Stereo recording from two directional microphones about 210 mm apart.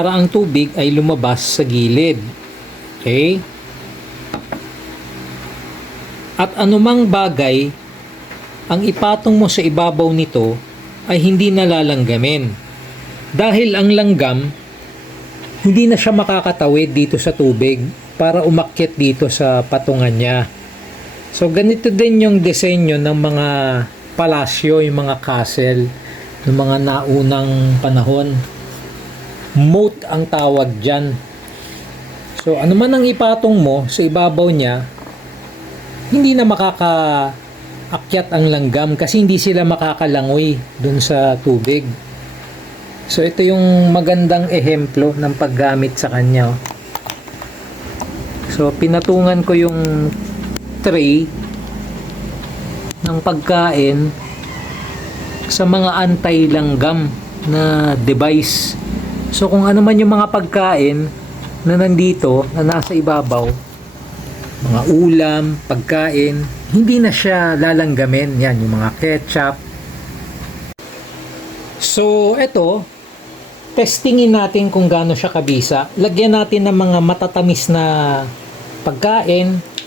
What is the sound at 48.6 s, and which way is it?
Speech, 5° left (ahead or behind).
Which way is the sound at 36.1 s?
20° right (ahead or behind).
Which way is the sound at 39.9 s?
25° right (ahead or behind).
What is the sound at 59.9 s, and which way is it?
Speech, 5° left (ahead or behind).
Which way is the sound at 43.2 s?
20° right (ahead or behind).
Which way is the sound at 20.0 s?
10° left (ahead or behind).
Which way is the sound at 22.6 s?
10° right (ahead or behind).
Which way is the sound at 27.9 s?
35° right (ahead or behind).